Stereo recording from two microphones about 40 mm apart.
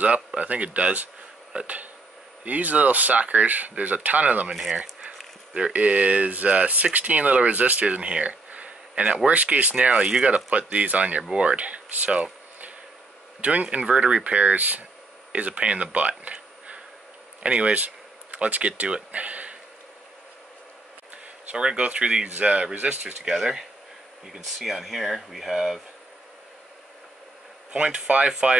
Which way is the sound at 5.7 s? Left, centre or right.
Right.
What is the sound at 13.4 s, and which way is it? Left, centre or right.
Speech, right.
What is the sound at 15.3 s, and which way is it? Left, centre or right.
Speech, right.